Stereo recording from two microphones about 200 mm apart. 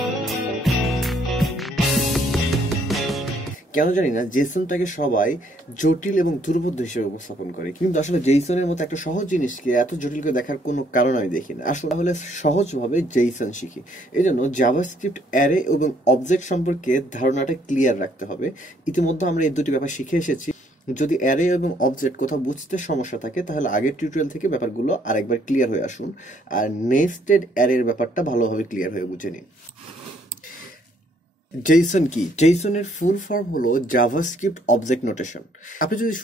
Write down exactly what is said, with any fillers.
কেন জানি না জেসনটাকে সবাই জটিল এবং দুর্বোধ্য হিসেবে উপস্থাপন করে, কিন্তু আসলে জেসনের মতো একটা সহজ জিনিসকে এত জটিল করে দেখার কোনো কারণ আমি দেখি না। আসলে তাহলে সহজভাবে জেসন শিখি। এই জন্য জাভাস্ক্রিপ্ট অ্যারে এবং অবজেক্ট সম্পর্কে ধারণাটা ক্লিয়ার রাখতে হবে। ইতিমধ্যে আমরা এই দুটি ব্যাপার শিখে এসেছি। যদি অ্যারে এবং অবজেক্ট কোথাও বুঝতে সমস্যা থাকে তাহলে আগের টিউটোরিয়াল থেকে ব্যাপারগুলো আরেকবার ক্লিয়ার হয়ে আসুন, আর নেস্টেড অ্যারের ব্যাপারটা ভালোভাবে ক্লিয়ার হয়ে বুঝে নিন। জেসন কি? জেসনের ফুল ফর্ম হলো জাভাস্ক্রিপ্ট অবজেক্ট নোটেশন। আপনি যদি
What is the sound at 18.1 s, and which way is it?
Speech, 40° left (ahead or behind).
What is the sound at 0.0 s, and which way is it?
Music, centre (ahead or behind).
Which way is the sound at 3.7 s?
40° left (ahead or behind).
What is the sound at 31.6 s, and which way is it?
Speech, 40° left (ahead or behind).